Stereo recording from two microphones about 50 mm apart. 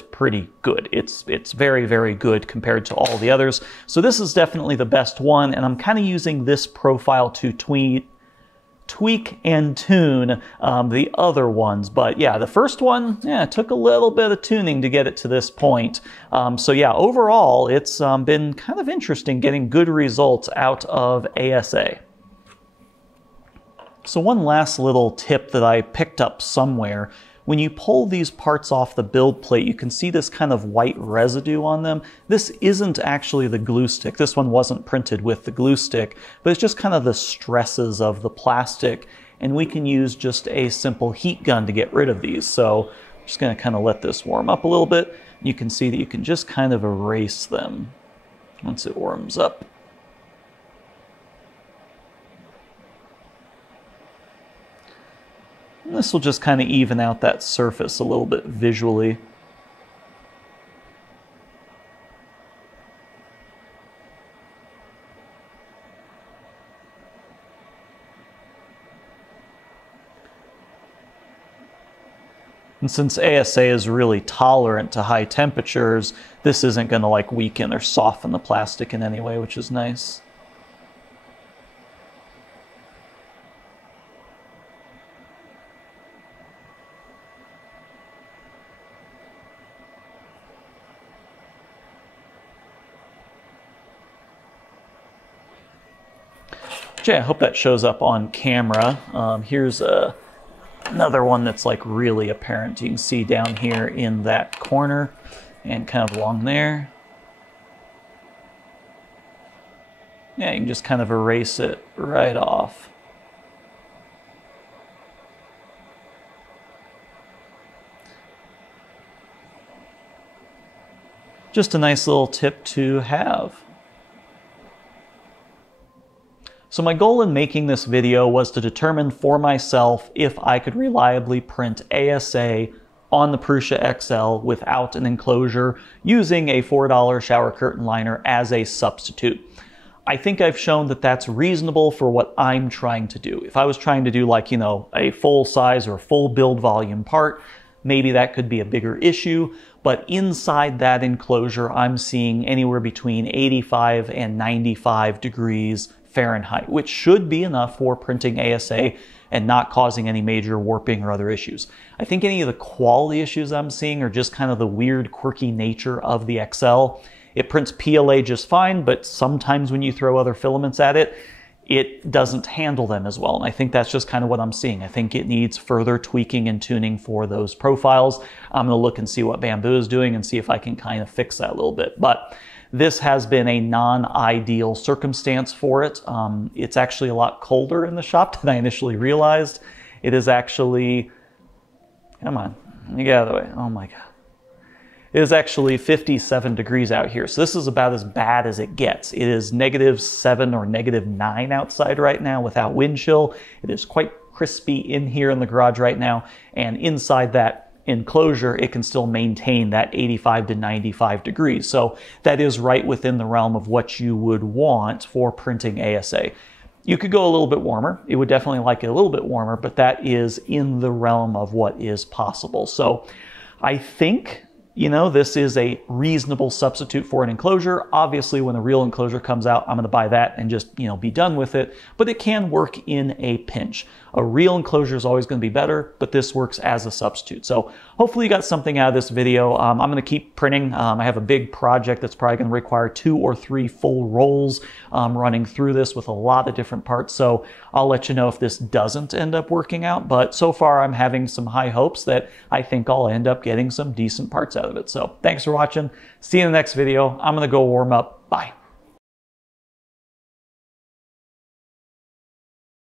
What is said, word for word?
pretty good. It's it's very, very good compared to all the others. So this is definitely the best one, and I'm kind of using this profile to tweak, tweak and tune um, the other ones. But yeah, the first one, yeah, it took a little bit of tuning to get it to this point. Um, so yeah, overall, it's um, been kind of interesting getting good results out of A S A. So one last little tip that I picked up somewhere: when you pull these parts off the build plate, you can see this kind of white residue on them. This isn't actually the glue stick. This one wasn't printed with the glue stick, but it's just kind of the stresses of the plastic. And we can use just a simple heat gun to get rid of these. So I'm just going to kind of let this warm up a little bit. You can see that you can just kind of erase them once it warms up. And this will just kind of even out that surface a little bit visually. And since A S A is really tolerant to high temperatures, this isn't going to like weaken or soften the plastic in any way, which is nice. Yeah, I hope that shows up on camera. Um, here's a, another one that's like really apparent. You can see down here in that corner and kind of along there. Yeah, you can just kind of erase it right off. Just a nice little tip to have. So my goal in making this video was to determine for myself if I could reliably print A S A on the Prusa X L without an enclosure using a four dollar shower curtain liner as a substitute. I think I've shown that that's reasonable for what I'm trying to do. If I was trying to do like, you know, a full size or full build volume part, maybe that could be a bigger issue. But inside that enclosure, I'm seeing anywhere between eighty-five and ninety-five degrees Fahrenheit, which should be enough for printing A S A and not causing any major warping or other issues. I think any of the quality issues I'm seeing are just kind of the weird, quirky nature of the X L. It prints P L A just fine, but sometimes when you throw other filaments at it, it doesn't handle them as well. And I think that's just kind of what I'm seeing. I think it needs further tweaking and tuning for those profiles. I'm going to look and see what Bambu is doing and see if I can kind of fix that a little bit. But this has been a non-ideal circumstance for it. Um, it's actually a lot colder in the shop than I initially realized. It is actually, come on, let me get out of the way. Oh my God. It is actually fifty-seven degrees out here. So this is about as bad as it gets. It is negative seven or negative nine outside right now without wind chill. It is quite crispy in here in the garage right now. And inside that enclosure, it can still maintain that eighty-five to ninety-five degrees. So that is right within the realm of what you would want for printing A S A. You could go a little bit warmer. It would definitely like it a little bit warmer, but that is in the realm of what is possible. So I think, you know, this is a reasonable substitute for an enclosure. Obviously, when a real enclosure comes out, I'm going to buy that and just, you know, be done with it. But it can work in a pinch. A real enclosure is always going to be better, but this works as a substitute. So hopefully you got something out of this video. Um, I'm going to keep printing. Um, I have a big project that's probably going to require two or three full rolls um, running through this with a lot of different parts. So I'll let you know if this doesn't end up working out. But so far, I'm having some high hopes that I think I'll end up getting some decent parts out of it. So thanks for watching. See you in the next video. I'm going to go warm up. Bye.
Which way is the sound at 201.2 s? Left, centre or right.
Left.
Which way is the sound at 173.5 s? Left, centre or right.
Centre.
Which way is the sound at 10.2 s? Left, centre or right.
Left.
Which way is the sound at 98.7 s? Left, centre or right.
Centre.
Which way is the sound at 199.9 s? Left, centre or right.
Left.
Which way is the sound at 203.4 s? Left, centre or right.
Left.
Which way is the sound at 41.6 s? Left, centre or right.
Left.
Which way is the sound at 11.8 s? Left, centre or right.
Left.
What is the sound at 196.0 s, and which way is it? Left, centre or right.
Speech, left.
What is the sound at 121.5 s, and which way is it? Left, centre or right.
Speech, centre.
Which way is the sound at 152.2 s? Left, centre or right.
Left.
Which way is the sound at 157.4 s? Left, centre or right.
Left.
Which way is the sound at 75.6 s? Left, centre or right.
Centre.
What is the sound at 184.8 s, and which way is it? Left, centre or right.
Speech, centre.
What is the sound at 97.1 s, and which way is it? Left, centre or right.
Speech, left.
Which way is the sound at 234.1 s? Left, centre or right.
Left.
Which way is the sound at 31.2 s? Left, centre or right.
Left.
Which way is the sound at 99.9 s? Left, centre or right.
Left.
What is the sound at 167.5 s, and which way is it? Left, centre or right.
Speech, centre.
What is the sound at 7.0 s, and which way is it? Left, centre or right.
Speech, left.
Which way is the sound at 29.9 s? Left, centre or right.
Left.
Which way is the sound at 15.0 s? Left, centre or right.
Left.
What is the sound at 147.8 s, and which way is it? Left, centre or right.
Speech, left.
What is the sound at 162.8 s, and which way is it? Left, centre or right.
Speech, centre.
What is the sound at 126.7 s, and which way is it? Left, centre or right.
Speech, left.